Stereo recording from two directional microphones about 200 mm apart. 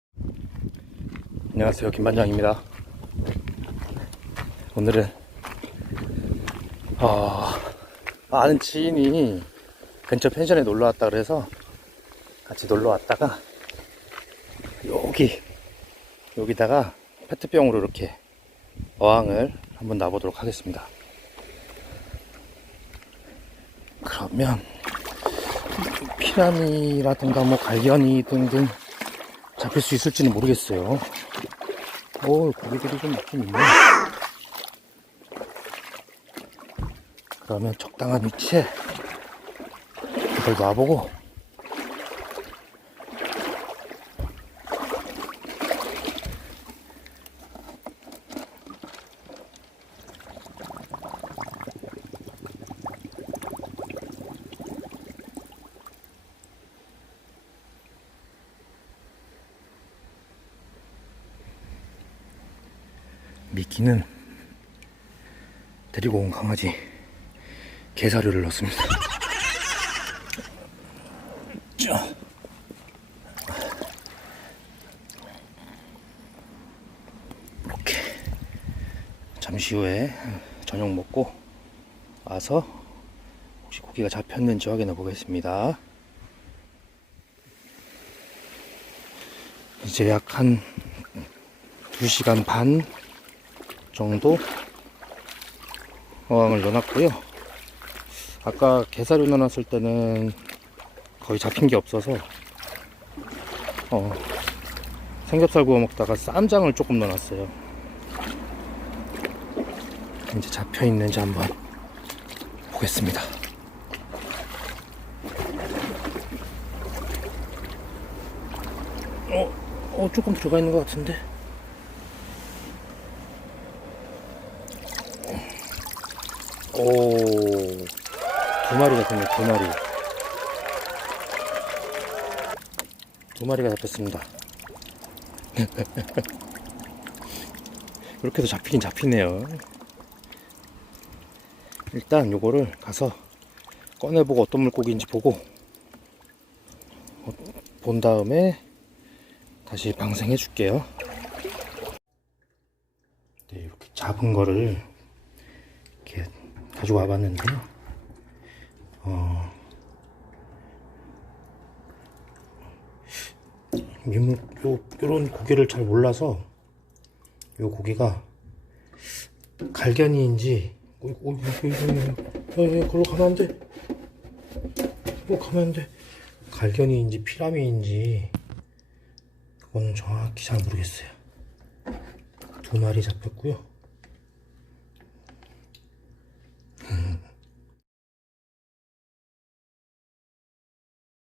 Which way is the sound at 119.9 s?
10° right (ahead or behind).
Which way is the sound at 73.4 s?
20° right (ahead or behind).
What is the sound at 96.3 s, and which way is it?
Speech, 5° right (ahead or behind).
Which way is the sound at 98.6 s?
Centre (ahead or behind).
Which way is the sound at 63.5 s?
10° right (ahead or behind).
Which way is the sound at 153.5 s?
Centre (ahead or behind).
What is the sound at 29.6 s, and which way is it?
Speech, centre (ahead or behind).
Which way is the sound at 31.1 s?
Centre (ahead or behind).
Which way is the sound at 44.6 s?
10° left (ahead or behind).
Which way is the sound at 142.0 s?
Centre (ahead or behind).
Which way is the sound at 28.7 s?
Centre (ahead or behind).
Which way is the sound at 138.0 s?
Centre (ahead or behind).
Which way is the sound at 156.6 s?
Centre (ahead or behind).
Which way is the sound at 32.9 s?
5° right (ahead or behind).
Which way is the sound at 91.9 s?
Centre (ahead or behind).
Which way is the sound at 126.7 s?
5° left (ahead or behind).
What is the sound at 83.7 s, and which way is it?
Speech, 5° right (ahead or behind).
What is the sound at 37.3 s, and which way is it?
Boat, 10° right (ahead or behind).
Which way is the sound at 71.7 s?
30° right (ahead or behind).